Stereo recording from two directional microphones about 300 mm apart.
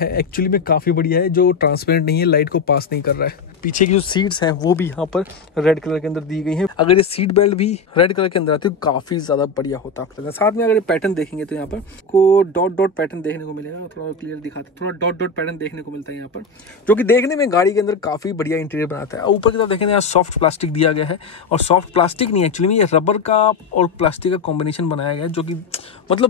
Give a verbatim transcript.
Actually में काफ़ी बढ़िया है, जो ट्रांसपेरेंट नहीं है, लाइट को पास नहीं कर रहा है। पीछे की जो सीट्स हैं वो भी यहाँ पर रेड कलर के अंदर दी गई हैं। अगर ये सीट बेल्ट भी रेड कलर के अंदर आती तो काफी ज्यादा बढ़िया होता। साथ में अगर ये पैटर्न देखेंगे तो यहाँ पर को डॉट डॉट पैटर्न देखने को मिलेगा, थोड़ा क्लियर दिखाते, थोड़ा डॉट डॉट पैटर्न देखने को मिलता है यहाँ पर, जो कि देखने में गाड़ी के अंदर काफी बढ़िया इंटीरियर बनाता है। ऊपर की तरफ देखेंगे यहाँ सॉफ्ट प्लास्टिक दिया गया है, और सॉफ्ट प्लास्टिक नहीं एक्चुअली में ये रबर का और प्लास्टिक का कॉम्बिनेशन बनाया गया है, जो कि मतलब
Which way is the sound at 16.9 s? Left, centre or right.
Centre.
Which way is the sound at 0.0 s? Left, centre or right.
Left.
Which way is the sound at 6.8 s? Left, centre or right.
Centre.